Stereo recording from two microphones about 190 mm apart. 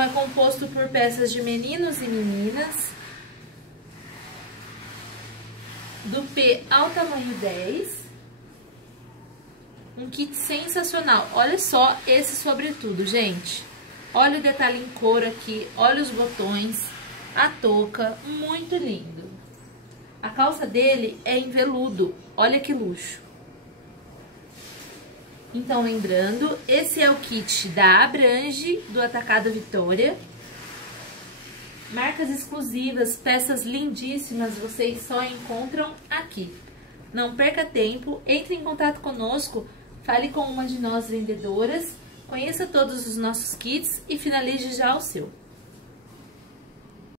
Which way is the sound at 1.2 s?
55° right (ahead or behind).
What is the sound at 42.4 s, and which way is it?
A woman's voice, 55° right (ahead or behind).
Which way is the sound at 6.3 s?
55° right (ahead or behind).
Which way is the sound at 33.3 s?
55° right (ahead or behind).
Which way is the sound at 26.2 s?
55° right (ahead or behind).